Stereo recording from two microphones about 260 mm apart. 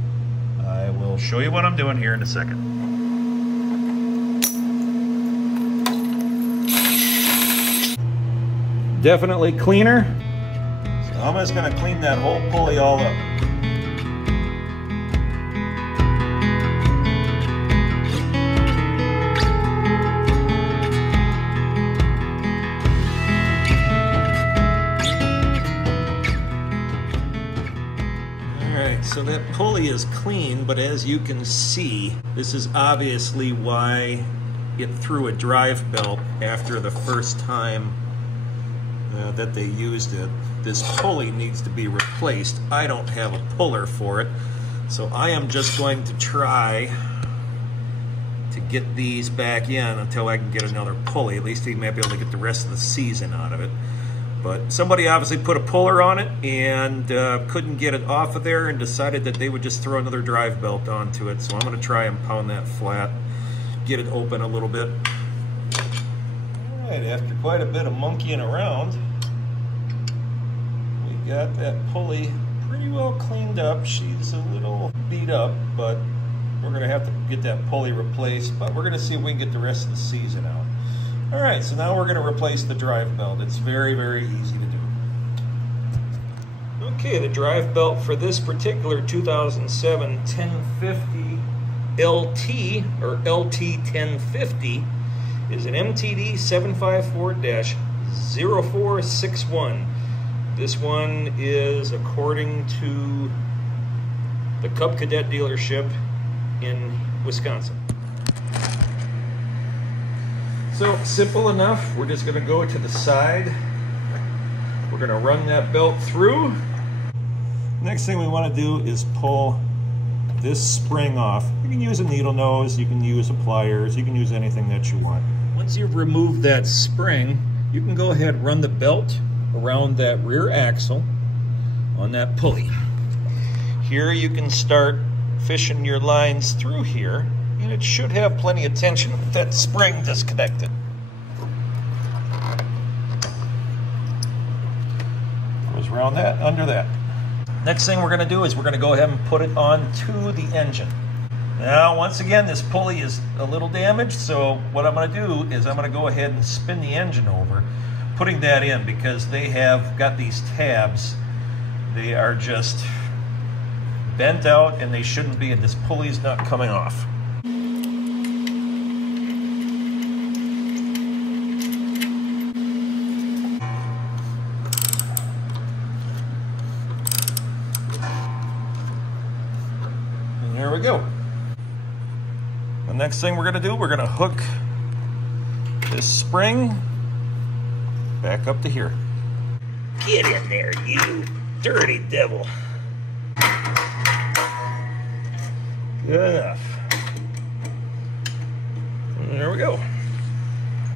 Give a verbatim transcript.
I will show you what I'm doing here in a second. Definitely cleaner. So I'm just going to clean that whole pulley all up. So that pulley is clean, but as you can see, this is obviously why it threw a drive belt after the first time uh, that they used it. This pulley needs to be replaced. I don't have a puller for it, so I am just going to try to get these back in until I can get another pulley. At least he might be able to get the rest of the season out of it. But somebody obviously put a puller on it and uh, couldn't get it off of there and decided that they would just throw another drive belt onto it. So I'm going to try and pound that flat, get it open a little bit. All right, after quite a bit of monkeying around, we got that pulley pretty well cleaned up. She's a little beat up, but we're going to have to get that pulley replaced. But we're going to see if we can get the rest of the season out. All right, so now we're going to replace the drive belt. It's very, very easy to do. Okay, the drive belt for this particular two thousand seven ten fifty L T, or L T ten fifty, is an M T D seven five four dash zero four six one. This one is according to the Cub Cadet dealership in Wisconsin. So, simple enough. We're just going to go to the side. We're going to run that belt through. Next thing we want to do is pull this spring off. You can use a needle nose, you can use a pliers, you can use anything that you want. Once you've removed that spring, you can go ahead and run the belt around that rear axle on that pulley. Here you can start fishing your lines through here. And it should have plenty of tension with that spring disconnected. Goes around that, under that. Next thing we're going to do is we're going to go ahead and put it onto the engine. Now, once again, this pulley is a little damaged, so what I'm going to do is I'm going to go ahead and spin the engine over, putting that in, because they have got these tabs. They are just bent out, and they shouldn't be, and this pulley's not coming off. There we go. The next thing we're going to do, we're going to hook this spring back up to here. Get in there, you dirty devil. Good enough. There we go.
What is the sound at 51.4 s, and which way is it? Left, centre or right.
Speech, centre.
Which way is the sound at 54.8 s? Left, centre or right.
Centre.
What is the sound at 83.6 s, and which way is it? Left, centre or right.
Speech, left.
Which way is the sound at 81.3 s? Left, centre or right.
Left.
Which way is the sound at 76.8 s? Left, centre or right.
Left.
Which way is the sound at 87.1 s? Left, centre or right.
Centre.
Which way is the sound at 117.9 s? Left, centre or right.
Centre.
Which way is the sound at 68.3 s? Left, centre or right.
Centre.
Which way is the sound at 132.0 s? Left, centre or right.
Left.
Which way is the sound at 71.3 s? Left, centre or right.
Left.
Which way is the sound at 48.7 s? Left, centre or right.
Centre.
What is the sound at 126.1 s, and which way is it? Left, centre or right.
Speech, centre.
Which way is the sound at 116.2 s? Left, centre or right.
Left.